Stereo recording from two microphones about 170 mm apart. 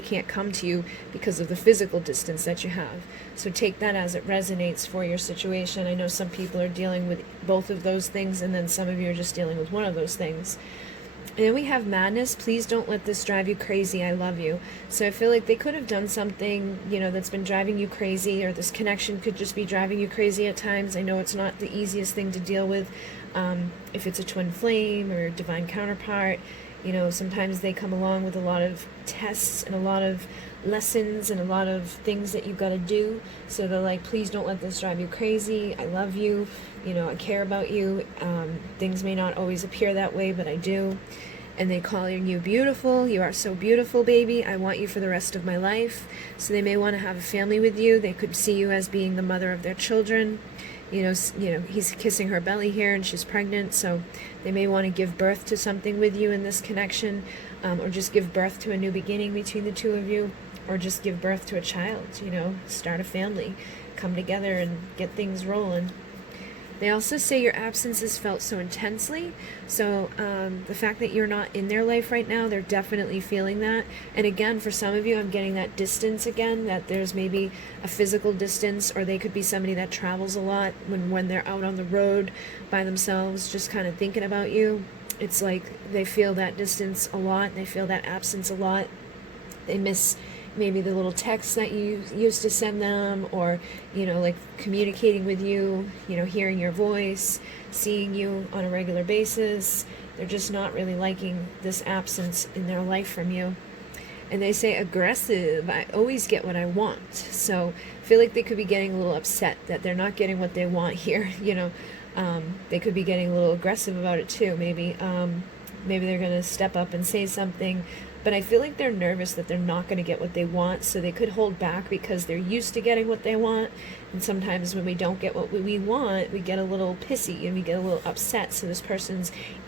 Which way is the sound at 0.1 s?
50° right (ahead or behind).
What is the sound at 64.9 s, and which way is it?
Speech, 45° right (ahead or behind).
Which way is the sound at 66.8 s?
45° right (ahead or behind).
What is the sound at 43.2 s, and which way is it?
Speech, 50° right (ahead or behind).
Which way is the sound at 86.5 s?
45° right (ahead or behind).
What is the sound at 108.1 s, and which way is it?
A woman's voice, 45° right (ahead or behind).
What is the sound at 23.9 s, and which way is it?
Speech, 45° right (ahead or behind).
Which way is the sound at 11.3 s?
40° right (ahead or behind).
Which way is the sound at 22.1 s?
50° right (ahead or behind).